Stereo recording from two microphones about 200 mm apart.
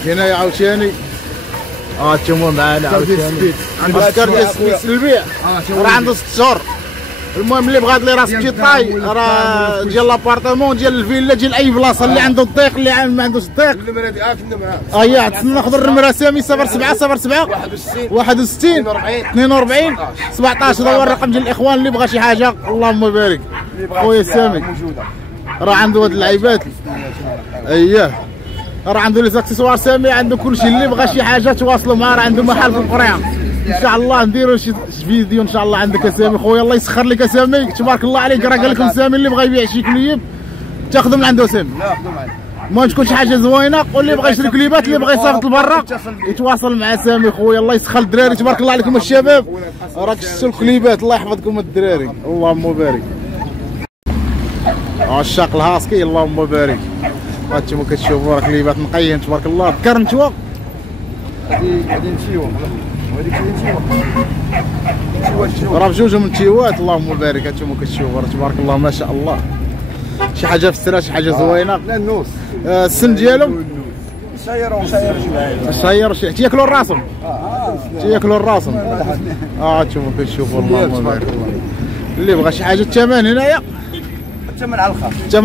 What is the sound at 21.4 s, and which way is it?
A man's voice, centre (ahead or behind).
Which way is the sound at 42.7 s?
5° left (ahead or behind).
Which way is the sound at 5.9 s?
Centre (ahead or behind).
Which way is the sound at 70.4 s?
5° right (ahead or behind).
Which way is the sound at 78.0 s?
5° left (ahead or behind).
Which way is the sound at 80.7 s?
25° right (ahead or behind).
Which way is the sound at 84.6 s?
10° right (ahead or behind).